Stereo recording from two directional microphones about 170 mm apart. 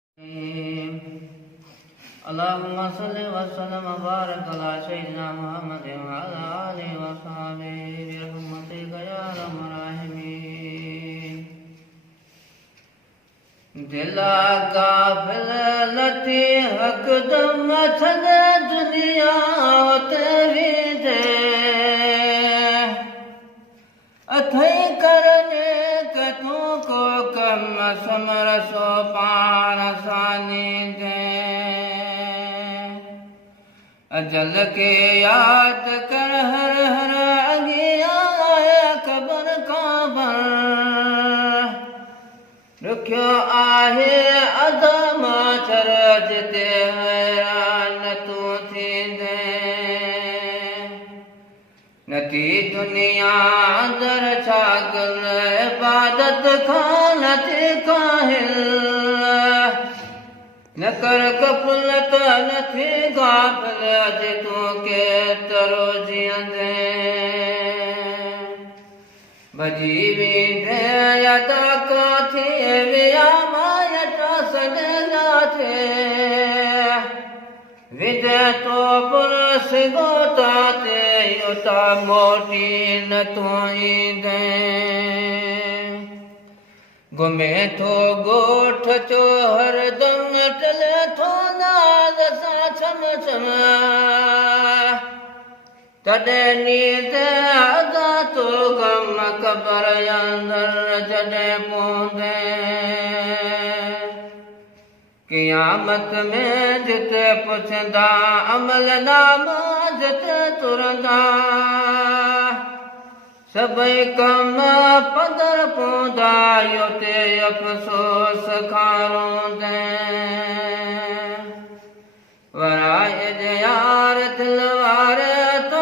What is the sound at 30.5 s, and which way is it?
Music, 20° left (ahead or behind).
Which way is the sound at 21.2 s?
10° left (ahead or behind).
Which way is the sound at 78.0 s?
10° left (ahead or behind).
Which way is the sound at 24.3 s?
20° left (ahead or behind).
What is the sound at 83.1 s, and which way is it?
Mantra, 20° left (ahead or behind).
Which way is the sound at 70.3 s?
15° left (ahead or behind).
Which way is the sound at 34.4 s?
20° left (ahead or behind).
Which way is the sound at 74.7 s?
20° left (ahead or behind).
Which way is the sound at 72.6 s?
20° left (ahead or behind).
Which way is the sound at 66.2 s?
5° left (ahead or behind).